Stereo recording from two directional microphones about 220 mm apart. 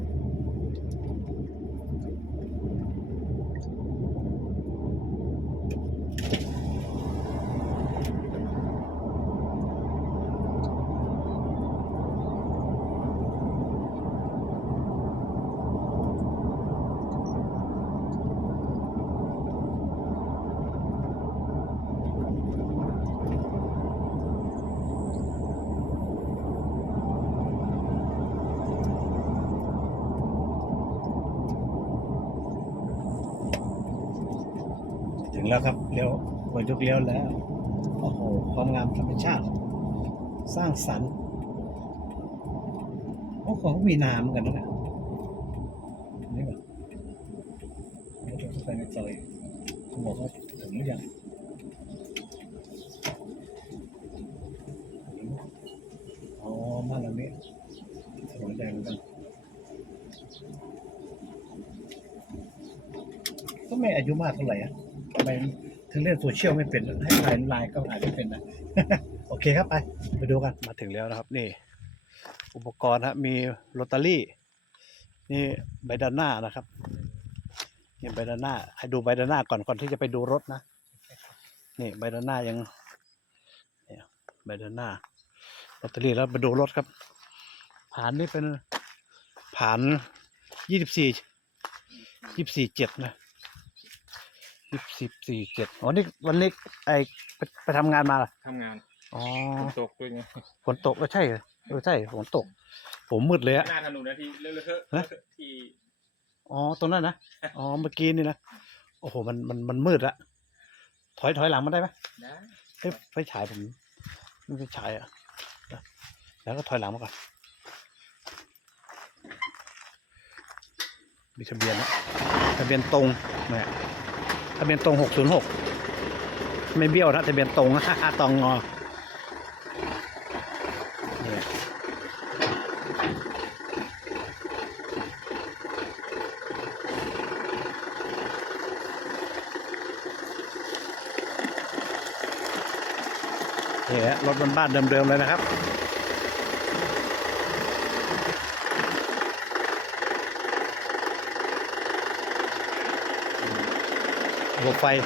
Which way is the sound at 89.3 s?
25° left (ahead or behind).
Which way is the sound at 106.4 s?
30° left (ahead or behind).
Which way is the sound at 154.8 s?
20° left (ahead or behind).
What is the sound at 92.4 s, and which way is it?
Speech, 25° left (ahead or behind).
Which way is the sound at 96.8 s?
15° left (ahead or behind).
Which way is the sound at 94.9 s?
25° left (ahead or behind).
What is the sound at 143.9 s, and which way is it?
Speech, 20° left (ahead or behind).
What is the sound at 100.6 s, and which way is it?
Speech, 25° left (ahead or behind).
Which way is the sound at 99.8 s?
45° right (ahead or behind).